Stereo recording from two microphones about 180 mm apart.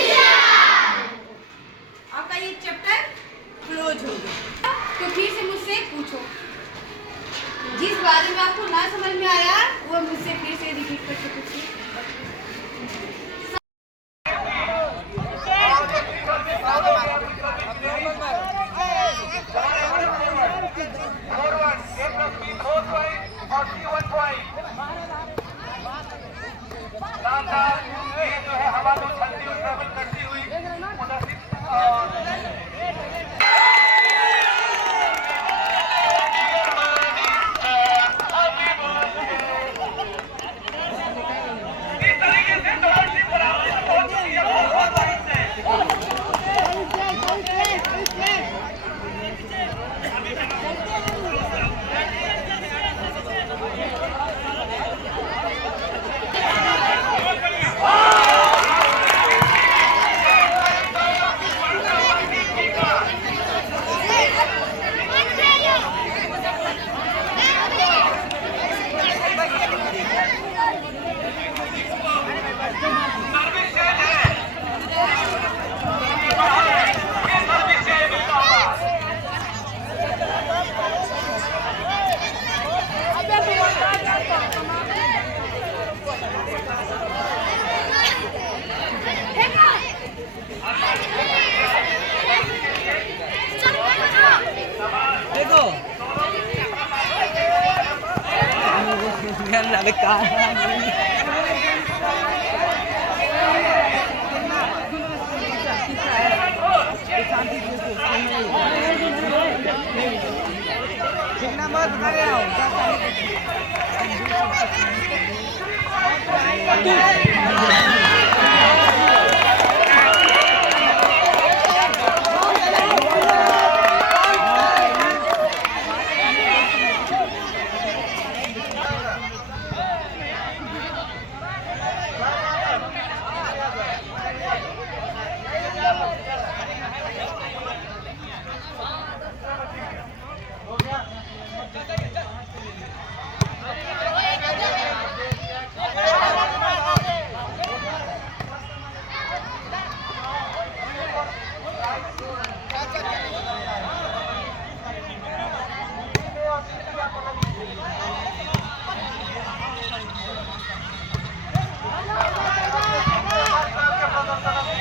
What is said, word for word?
आपका ये chapter close हो गया। तो फिर से मुझसे पूछो, जिस बारे में आपको ना समझ में आया वो मुझसे फिर से रिपीट करके पूछिए। लड़का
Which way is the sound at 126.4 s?
55° left (ahead or behind).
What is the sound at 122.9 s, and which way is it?
Crowd, 15° right (ahead or behind).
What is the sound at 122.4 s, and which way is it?
Chatter, 5° right (ahead or behind).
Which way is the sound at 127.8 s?
45° left (ahead or behind).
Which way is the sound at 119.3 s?
35° right (ahead or behind).